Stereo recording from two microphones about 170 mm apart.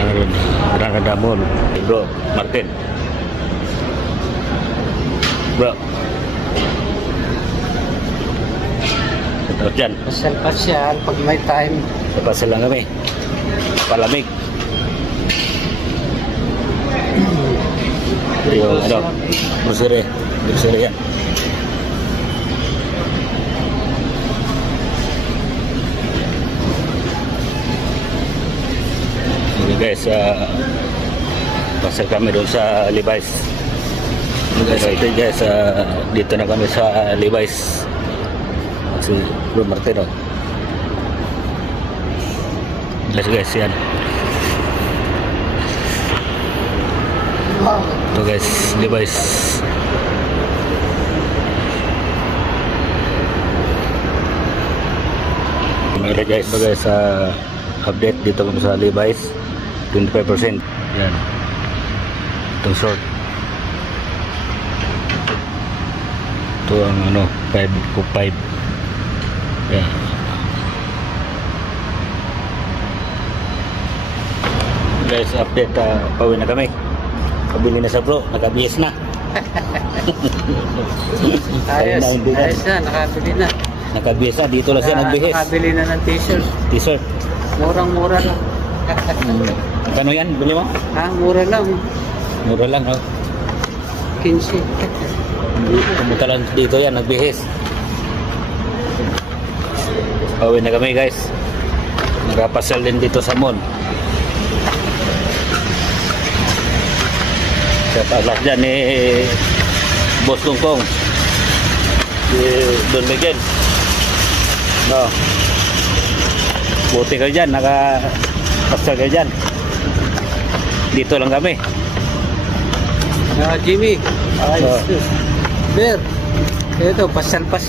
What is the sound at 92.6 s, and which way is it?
A man's voice, 35° right (ahead or behind).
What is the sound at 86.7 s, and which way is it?
A man's voice, 35° right (ahead or behind).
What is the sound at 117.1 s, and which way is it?
Speech, 5° right (ahead or behind).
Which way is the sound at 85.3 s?
5° left (ahead or behind).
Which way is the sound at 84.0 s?
30° right (ahead or behind).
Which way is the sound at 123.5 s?
Centre (ahead or behind).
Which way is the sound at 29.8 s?
5° right (ahead or behind).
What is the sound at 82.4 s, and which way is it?
Speech, centre (ahead or behind).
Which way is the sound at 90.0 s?
25° right (ahead or behind).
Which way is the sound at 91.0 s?
10° left (ahead or behind).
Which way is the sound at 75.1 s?
Centre (ahead or behind).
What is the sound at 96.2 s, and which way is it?
Speech, 30° right (ahead or behind).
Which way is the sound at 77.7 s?
25° right (ahead or behind).